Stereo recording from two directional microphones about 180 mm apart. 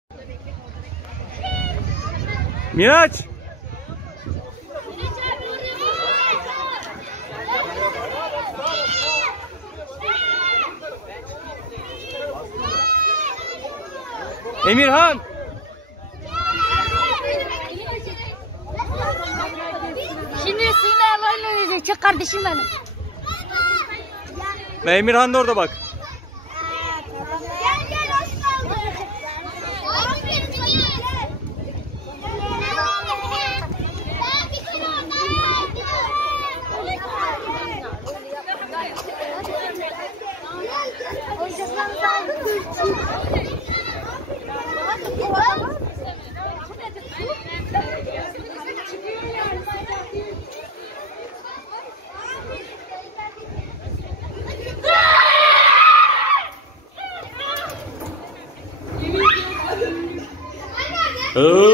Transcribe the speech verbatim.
Miraç. Emirhan. Şimdi Sina'yla oynayacak. Çık kardeşim benim. Ve Emirhan da orada bak. Gel gel hoş geldin. Oh.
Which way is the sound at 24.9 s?
Centre (ahead or behind).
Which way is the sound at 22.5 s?
35° left (ahead or behind).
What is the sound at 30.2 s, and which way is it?
Children playing, 25° left (ahead or behind).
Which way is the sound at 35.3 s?
35° left (ahead or behind).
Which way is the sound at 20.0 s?
25° left (ahead or behind).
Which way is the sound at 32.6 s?
Centre (ahead or behind).